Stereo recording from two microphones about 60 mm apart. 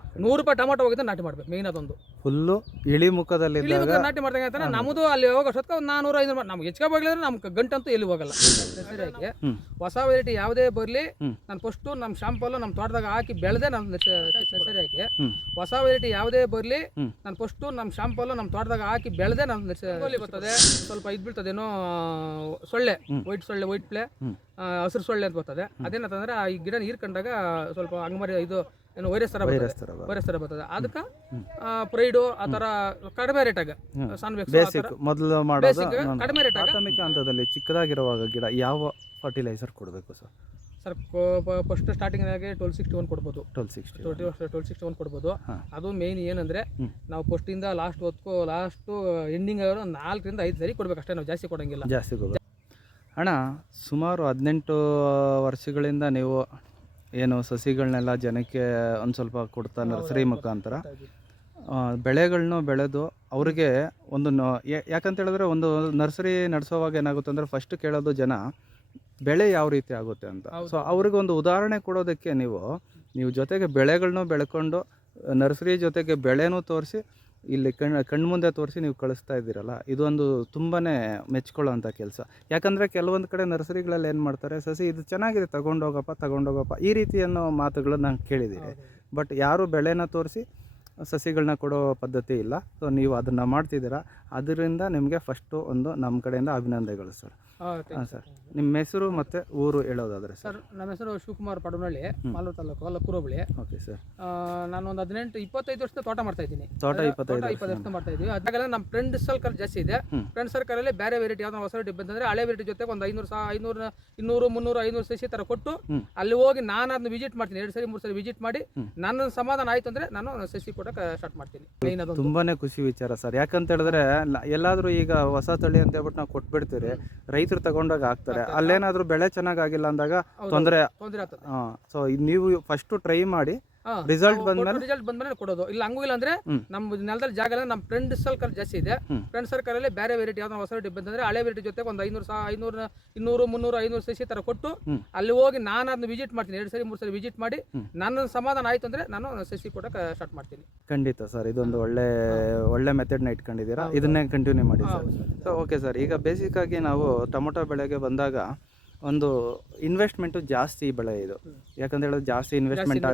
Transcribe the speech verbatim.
ನೂರು ರೂಪಾಯಿ ಟೊಮಾಟೊ ಹೋಗಿದ್ರೆ ನಾಟಿ ಮಾಡ್ಬೇಕು. ಮೇನ್ ಅದೊಂದು ಫುಲ್ಲು ಇಳಿ ಮುಖದಲ್ಲಿ ನಾಟಿ ಮಾಡ್ದಂಗೆ ಆಯ್ತಾನೆ. ನಮ್ಮದು ಅಲ್ಲಿ ಹೋಗೋಷ್ಟೊತ್ತಿಗೆ ಒಂದು ನಾನೂರ ಐನೂರು ನಮ್ಗೆ ಹೆಚ್ಚಿಗೆ ಹೋಗ್ಲಿದ್ರೆ ನಮ್ಗೆ ಗಂಟಂತೂ ಎಲ್ಲಿ ಹೋಗಲ್ಲ. ನರ್ಸರಿಯಾಗಿ ಹೊಸ ವೆರೈಟಿ ಯಾವುದೇ ಬರಲಿ ನಾನು ಫಸ್ಟು ನಮ್ಮ ಶಾಂಪಲ್ ನಮ್ಮ ತೋಟದಾಗ ಹಾಕಿ ಬೆಳೆದೆ. ನಮ್ಮ ನರ್ಸರಿಯಾಗಿ ಹೊಸ ವೆರೈಟಿ ಯಾವುದೇ ಬರಲಿ ನಾನು ಫಸ್ಟು ನಮ್ಮ ಶಾಂಪಲ್ ನಮ್ಮ ತೋಟದಾಗ ಹಾಕಿ ಬೆಳೆದೆ. ನಮ್ಮ ನರ್ಸರಿ ಬರ್ತದೆ ಸ್ವಲ್ಪ ಇದು ಬೀಳ್ತದೇನೋ ಸೊಳ್ಳೆ, ವೈಟ್ ಸೊಳ್ಳೆ, ವೈಟ್ ಪ್ಲೇ, ಹಸಿರು ಸೊಳ್ಳೆ ಅಂತ ಬರ್ತದೆ. ಅದೇನಂತಂದ್ರೆ ಈ ಗಿಡ ನೀರು ಕಂಡಾಗ ಸ್ವಲ್ಪ ಅಂಗಮಾರಿ ಇದು ಏನು ವೈರಸ್ ತರ ವೈರಸ್ ತರ ಬರ್ತದೆ. ಅದಕ್ಕೆ ಪ್ರೈಡು ಆ ತರ ಕಡಿಮೆ ರೇಟ್ ಆಗ ಮೊದಲು ಮಾಡೋದು ಕಡಿಮೆ ರೇಟ್ ಪ್ರಾಥಮಿಕ ಹಂತದಲ್ಲಿ ಚಿಕ್ಕದಾಗಿರುವಾಗ ಗಿಡ ಯಾವ ಫರ್ಟಿಲೈಸರ್ ಕೊಡಬೇಕು sir? Sir first ಸ್ಟಾರ್ಟಿಂಗ್ನಾಗೆ twelve sixty one ಕೊಡ್ಬೋದು. Twelve sixty twelve sixty one ಕೊಡ್ಬೋದು. ಅದು ಮೇನ್ ಏನಂದ್ರೆ ನಾವು ಫಸ್ಟಿಂದ ಲಾಸ್ಟ್ ಹೊತ್ತು ಲಾಸ್ಟ್ ಎಂಡಿಂಗ್ ನಾಲ್ಕರಿಂದ ಐದು ಸರಿ ಕೊಡ್ಬೇಕು ಅಷ್ಟೇ, ನಾವು ಜಾಸ್ತಿ ಕೊಡಂಗಿಲ್ಲ. ಜಾಸ್ತಿ ಅಣ್ಣ ಸುಮಾರು ಹದಿನೆಂಟು ವರ್ಷಗಳಿಂದ ನೀವು ಏನು ಸಸಿಗಳನ್ನೆಲ್ಲ ಜನಕ್ಕೆ ಒಂದು ಸ್ವಲ್ಪ ಕೊಡ್ತಾ ನರ್ಸರಿ ಮುಖಾಂತರ ಬೆಳೆಗಳನ್ನೂ ಬೆಳೆದು ಅವ್ರಿಗೆ ಒಂದು ಯಾಕಂತ ಹೇಳಿದ್ರೆ ಒಂದು ನರ್ಸರಿ ನಡೆಸೋವಾಗ ಏನಾಗುತ್ತೆ ಅಂದರೆ ಫಸ್ಟ್ ಕೇಳೋದು ಜನ ಬೆಳೆ ಯಾವ ರೀತಿ ಆಗುತ್ತೆ ಅಂತ. ಸೊ ಅವ್ರಿಗೆ ಒಂದು ಉದಾಹರಣೆ ಕೊಡೋದಕ್ಕೆ ನೀವು ನೀವು ಜೊತೆಗೆ ಬೆಳೆಗಳನ್ನೂ ಬೆಳ್ಕೊಂಡು ನರ್ಸರಿ ಜೊತೆಗೆ ಬೆಳೆನೂ ತೋರಿಸಿ ಇಲ್ಲಿ ಕಣ್ ಕಣ್ಮುಂದೆ ತೋರಿಸಿ ನೀವು ಕಳಿಸ್ತಾ ಇದ್ದೀರಲ್ಲ, ಇದೊಂದು ತುಂಬಾ ಮೆಚ್ಕೊಳ್ಳೋಂಥ ಕೆಲಸ. ಯಾಕಂದರೆ ಕೆಲವೊಂದು ಕಡೆ ನರ್ಸರಿಗಳಲ್ಲಿ ಏನು ಮಾಡ್ತಾರೆ, ಸಸಿ ಇದು ಚೆನ್ನಾಗಿದೆ ತಗೊಂಡೋಗಪ್ಪ ತಗೊಂಡೋಗಪ್ಪ ಈ ರೀತಿ ಅನ್ನೋ ಮಾತುಗಳನ್ನ ನಾನು ಕೇಳಿದ್ದೀನಿ. ಬಟ್ ಯಾರೂ ಬೆಳೆನ ತೋರಿಸಿ ಸಸಿಗಳನ್ನ ಕೊಡೋ ಪದ್ಧತಿ ಇಲ್ಲ. ಸೊ ನೀವು ಅದನ್ನು ಮಾಡ್ತಿದ್ದೀರಾ, ಅದರಿಂದ ನಿಮಗೆ ಫಸ್ಟು ಒಂದು ನಮ್ಮ ಕಡೆಯಿಂದ ಅಭಿನಂದನೆಗಳು ಸರ್. ಹಾಂ ಸರ್, ನಿಮ್ಮ ಹೆಸರು ಮತ್ತು ಊರು ಹೇಳೋದಾದರೆ ಸರ್? ನಮ್ಮ ಹೆಸರು ಶಿವಕುಮಾರ್ ಪಡನಹಳ್ಳಿ, ಮಾಲೂರು ತಾಲೂಕು, ಲಕ್ಕೂರು ಹೋಬಳಿ. Okay sir. ನಾನು ಒಂದು ಹದಿನೆಂಟು ಇಪ್ಪತ್ತೈದು ವರ್ಷದ ತೋಟ ಮಾಡ್ತಾ ಇದ್ದೀನಿ. ತೋಟ ಇಪ್ಪತ್ತೈದು ಇಪ್ಪತ್ತು ವರ್ಷ ಮಾಡ್ತಾ ಇದ್ದೀವಿ. ಅದಾಗಲ್ಲ ನಮ್ಮ ಫ್ರೆಂಡ್ ಸರ್ಕಲ್ ಜಾಸ್ತಿ ಇದೆ. ಫ್ರೆಂಡ್ ಸರ್ಕಲಲ್ಲಿ ಬೇರೆ ವೆರೈಟಿ ಯಾವ್ದು ಹೊಸ ವೆರೈಟಿ ಬಂದರೆ ಹಳೆ ವೆರೈಟಿ ಜೊತೆಗೆ ಒಂದು ಐನೂರು ಸಹ ಐನೂರು ಇನ್ನೂರು ಮುನ್ನೂರು ಐನೂರು ಸಸಿ ಥರ ಕೊಟ್ಟು ಅಲ್ಲಿ ಹೋಗಿ ನಾನು ಅದನ್ನ ವಿಸಿಟ್ ಮಾಡ್ತೀನಿ. ಎರಡು ಸರಿ ಮೂರು ಸರಿ ವಿಸಿಟ್ ಮಾಡಿ ನನ್ನ ಸಮಾಧಾನ ಆಯಿತು ಅಂದರೆ ನಾನು ಸಸಿ ಕೊಡೋಕೆ ಸ್ಟಾರ್ಟ್ ಮಾಡ್ತೀನಿ. ಮೇನ್ ಅದು ತುಂಬಾ ಖುಷಿ ವಿಚಾರ ಸರ್. ಯಾಕಂತ ಹೇಳಿದ್ರೆ ಎಲ್ಲಾದರೂ ಈಗ ಹೊಸ ತಳಿ ಅಂತ ಹೇಳ್ಬಿಟ್ಟು ನಾವು ಕೊಟ್ಬಿಡ್ತೀವಿ, ರೈತರು ತಗೊಂಡಾಗ ಆಗ್ತಾರೆ. ಅಲ್ಲೇನಾದ್ರೂ ಬೆಳೆ ಚೆನ್ನಾಗಿಲ್ಲ ಅಂದಾಗ ತೊಂದರೆ ತೊಂದರೆ ಆಗ್ತದೆ. ಸೊ ನೀವು ಫಸ್ಟ್ ಟ್ರೈ ಮಾಡಿ ರಿಸಲ್ಟ್ ಬಂದ್ಮೇಲೆ ರಿಸಲ್ಟ್ ಬಂದ್ಮೇಲೆ ಕೊಡೋದು. ಇಲ್ಲ ಹಂಗೂ ಇಲ್ಲ ಅಂದ್ರೆ ನಮ್ಮ ನೆಲದಲ್ಲಿ ಜಾಗ ಇಲ್ಲ. ನಮ್ಮ ಫ್ರೆಂಡ್ ಸರ್ಕಲ್ ಜಾಸ್ತಿ ಇದೆ. ಫ್ರೆಂಡ್ ಸರ್ಕಲ್ ಅಲ್ಲಿ ಬೇರೆ ವೆರೈಟಿ ಯಾವ್ದು ಹೊಸ ವೆರೈಟಿ ಬಂದ್ರೆ ಹಳೆ ವೆರೈಟಿ ಜೊತೆಗೆ ಒಂದು ಐನೂರು ಸಹ ಐನೂರು ಇನ್ನೂರು ಮುನ್ನೂರು ಐನೂರು ಸಸಿ ತರ ಕೊಟ್ಟು ಅಲ್ಲಿ ಹೋಗಿ ನಾನು ಅದನ್ನ ವಿಸಿಟ್ ಮಾಡ್ತೀನಿ. ಎರಡು ಸರಿ ಮೂರು ಸರಿ ವಿಸಿಟ್ ಮಾಡಿ ನನ್ನ ಸಮಾಧಾನ ಆಯ್ತು ಅಂದ್ರೆ ನಾನು ಸಸಿ ಕೊಡಕ್ಕೆ ಸ್ಟಾರ್ಟ್ ಮಾಡ್ತೀನಿ. ಖಂಡಿತ ಸರ್, ಇದೊಂದು ಒಳ್ಳೆ ಒಳ್ಳೆ ಮೆಥಡ್ನ ಇಟ್ಕೊಂಡಿದ್ದೀರಾ, ಇದನ್ನೇ ಕಂಟಿನ್ಯೂ ಮಾಡಿ ಸರ್. ಸೊ ಓಕೆ ಸರ್, ಈಗ ಬೇಸಿಕ್ ಆಗಿ ನಾವು ಟೊಮೊಟೊ ಬೆಳೆಗೆ ಬಂದಾಗ ಒಂದು ಇನ್ವೆಸ್ಟ್ಮೆಂಟು ಜಾಸ್ತಿ ಬೆಳೆ ಇದು. ಯಾಕಂತ ಹೇಳಿದ್ರೆ ಜಾಸ್ತಿ ಇನ್ವೆಸ್ಟ್ಮೆಂಟ್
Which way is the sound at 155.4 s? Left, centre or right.
Centre.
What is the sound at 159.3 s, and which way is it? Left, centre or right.
Speech, left.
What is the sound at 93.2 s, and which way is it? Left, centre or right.
Speech, left.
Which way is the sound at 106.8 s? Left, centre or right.
Left.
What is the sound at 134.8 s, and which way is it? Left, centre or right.
Speech, centre.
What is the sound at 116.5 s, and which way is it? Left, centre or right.
Speech, centre.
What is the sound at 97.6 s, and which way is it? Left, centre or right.
Speech, centre.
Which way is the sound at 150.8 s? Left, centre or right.
Left.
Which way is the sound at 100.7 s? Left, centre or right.
Centre.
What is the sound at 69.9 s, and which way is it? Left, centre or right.
Speech, centre.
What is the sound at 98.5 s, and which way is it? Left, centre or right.
Speech, left.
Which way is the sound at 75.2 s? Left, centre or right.
Left.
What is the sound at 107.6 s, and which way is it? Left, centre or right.
Speech, centre.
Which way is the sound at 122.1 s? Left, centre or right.
Left.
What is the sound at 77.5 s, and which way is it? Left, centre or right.
Speech, left.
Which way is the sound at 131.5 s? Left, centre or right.
Left.